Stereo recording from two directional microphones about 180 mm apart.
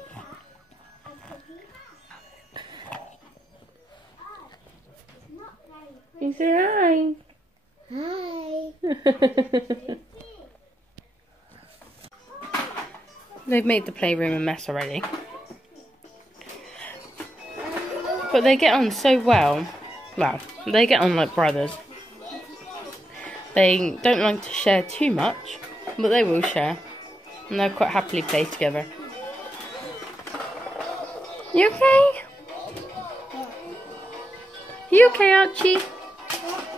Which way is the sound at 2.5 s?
25° right (ahead or behind).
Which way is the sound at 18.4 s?
Centre (ahead or behind).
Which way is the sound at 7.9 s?
30° right (ahead or behind).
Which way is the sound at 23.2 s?
5° left (ahead or behind).